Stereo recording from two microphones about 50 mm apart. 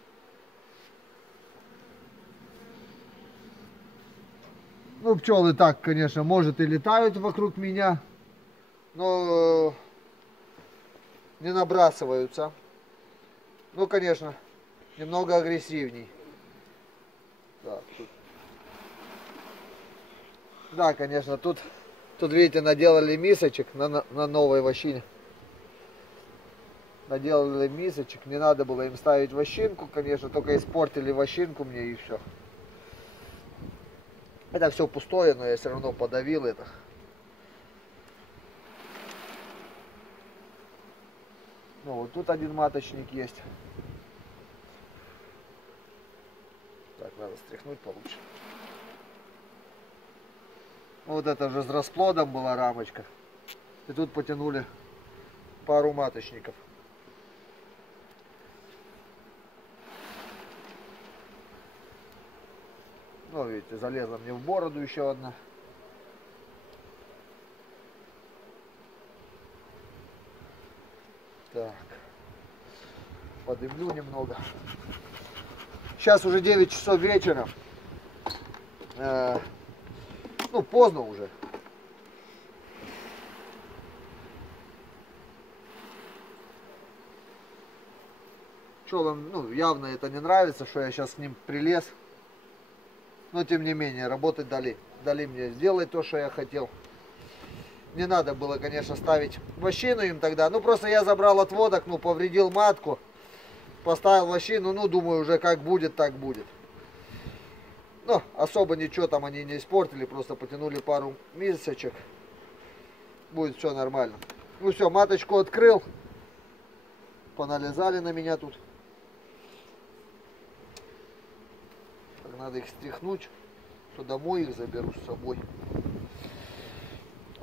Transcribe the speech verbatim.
Ну, пчелы так, конечно, может и летают вокруг меня, но не набрасываются. Ну, конечно, немного агрессивней. Так, тут. Да, конечно, тут, тут, видите, наделали мисочек на, на, на новой вощине. Наделали мисочек, не надо было им ставить вощинку, конечно, только испортили вощинку мне и все. Это все пустое, но я все равно подавил это. Ну, вот тут один маточник есть. Так, надо стряхнуть получше. Вот это же с расплодом была рамочка. И тут потянули пару маточников. Ну, видите, залезла мне в бороду еще одна. Так. Подымлю немного. Сейчас уже девять часов вечера. Э, ну, поздно уже. Пчелам, ну, явно это не нравится, что я сейчас к ним прилез. Но тем не менее, работать дали. Дали мне сделать то, что я хотел. Не надо было, конечно, ставить вощину им тогда. Ну, просто я забрал отводок, ну, повредил матку. Поставил вощину, ну, думаю, уже как будет, так будет. Ну, особо ничего там они не испортили. Просто потянули пару мисочек. Будет все нормально. Ну, все, маточку открыл. Поналезали на меня тут. Надо их стряхнуть, что домой их заберу с собой.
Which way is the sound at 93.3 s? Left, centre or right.
Left.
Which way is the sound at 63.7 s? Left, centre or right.
Left.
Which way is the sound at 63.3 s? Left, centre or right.
Left.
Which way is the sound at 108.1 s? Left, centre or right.
Centre.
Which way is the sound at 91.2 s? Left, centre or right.
Left.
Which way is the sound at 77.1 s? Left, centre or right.
Left.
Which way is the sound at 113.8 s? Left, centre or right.
Centre.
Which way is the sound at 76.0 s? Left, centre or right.
Left.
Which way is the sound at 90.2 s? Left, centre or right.
Left.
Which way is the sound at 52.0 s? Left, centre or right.
Right.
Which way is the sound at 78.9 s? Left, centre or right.
Centre.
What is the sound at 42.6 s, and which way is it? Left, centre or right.
Speech, left.